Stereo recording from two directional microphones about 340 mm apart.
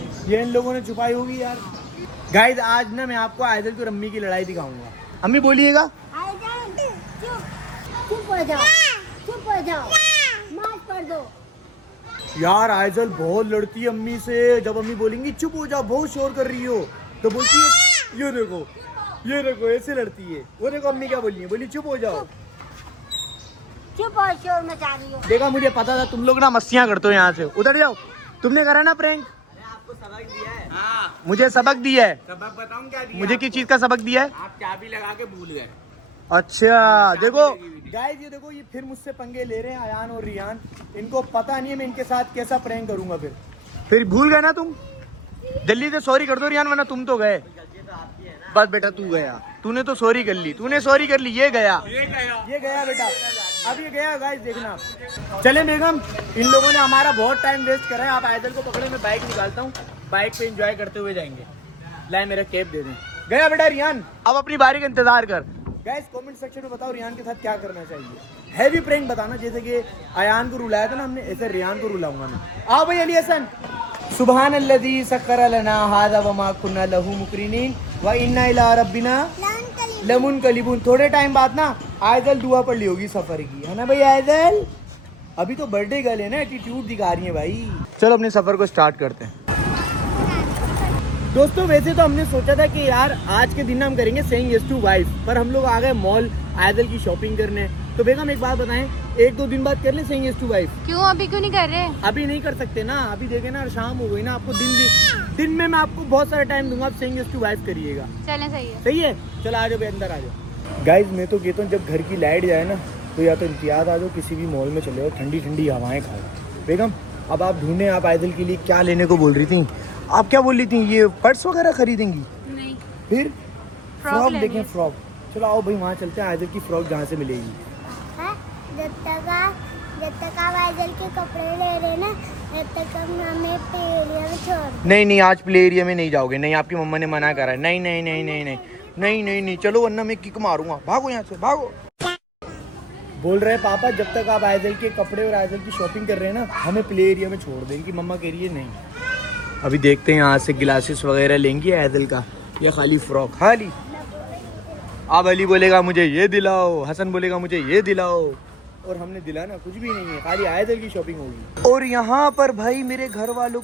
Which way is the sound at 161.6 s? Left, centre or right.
Centre.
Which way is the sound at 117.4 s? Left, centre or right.
Centre.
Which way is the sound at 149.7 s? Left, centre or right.
Centre.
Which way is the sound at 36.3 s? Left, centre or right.
Centre.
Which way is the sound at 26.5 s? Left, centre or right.
Centre.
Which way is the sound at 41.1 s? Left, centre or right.
Centre.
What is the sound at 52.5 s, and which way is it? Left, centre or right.
Speech, centre.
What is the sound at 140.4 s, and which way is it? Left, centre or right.
A man's voice, centre.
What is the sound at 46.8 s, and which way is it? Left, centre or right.
Speech, centre.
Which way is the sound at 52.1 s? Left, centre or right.
Left.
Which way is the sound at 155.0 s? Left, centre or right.
Centre.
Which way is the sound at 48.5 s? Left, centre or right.
Centre.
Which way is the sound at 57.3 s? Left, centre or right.
Centre.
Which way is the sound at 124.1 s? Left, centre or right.
Centre.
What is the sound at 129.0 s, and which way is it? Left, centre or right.
A child's voice, centre.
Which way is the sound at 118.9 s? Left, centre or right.
Centre.